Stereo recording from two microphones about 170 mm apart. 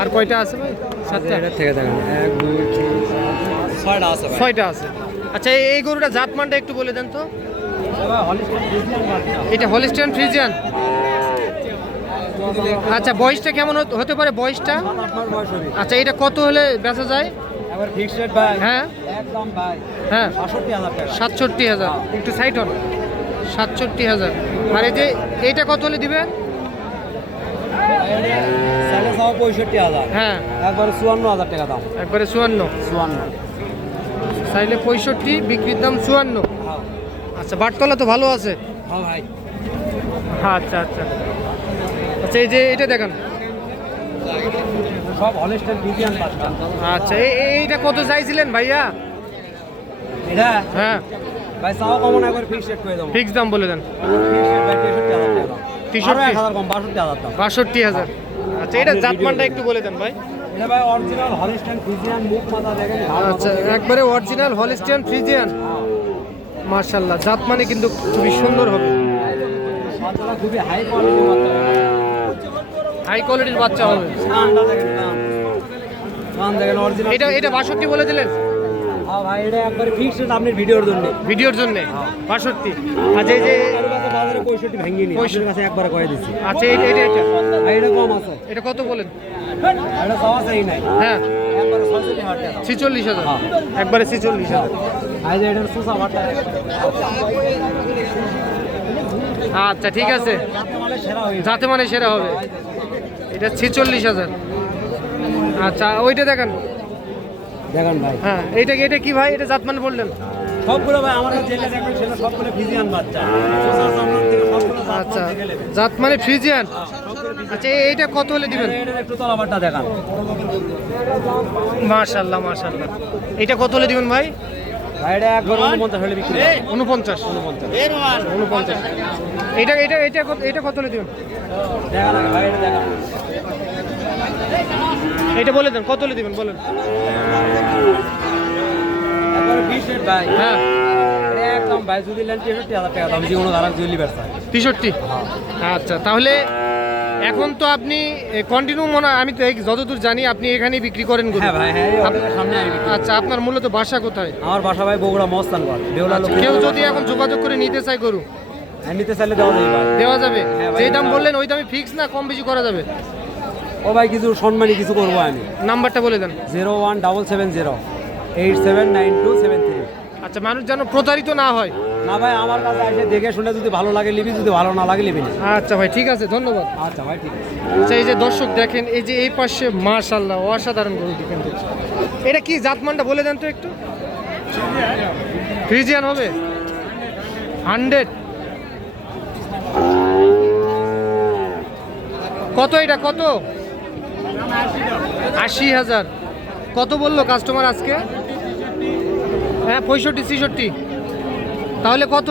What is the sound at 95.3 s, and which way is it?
Speech, 25° left (ahead or behind).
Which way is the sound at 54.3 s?
30° right (ahead or behind).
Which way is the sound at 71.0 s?
40° left (ahead or behind).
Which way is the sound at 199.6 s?
10° left (ahead or behind).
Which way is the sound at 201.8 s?
10° left (ahead or behind).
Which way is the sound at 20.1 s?
5° left (ahead or behind).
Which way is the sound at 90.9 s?
5° right (ahead or behind).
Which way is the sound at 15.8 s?
Centre (ahead or behind).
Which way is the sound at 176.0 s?
20° left (ahead or behind).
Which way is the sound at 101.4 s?
5° right (ahead or behind).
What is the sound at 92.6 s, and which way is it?
Speech, centre (ahead or behind).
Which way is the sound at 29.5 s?
50° right (ahead or behind).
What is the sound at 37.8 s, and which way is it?
Speech, 20° right (ahead or behind).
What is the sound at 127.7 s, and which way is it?
A man's voice, 50° right (ahead or behind).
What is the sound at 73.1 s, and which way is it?
A man's voice, 5° left (ahead or behind).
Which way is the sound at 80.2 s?
5° right (ahead or behind).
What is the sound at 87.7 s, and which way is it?
Speech, 50° left (ahead or behind).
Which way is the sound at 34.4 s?
10° left (ahead or behind).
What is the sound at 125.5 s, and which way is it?
Speech, 30° right (ahead or behind).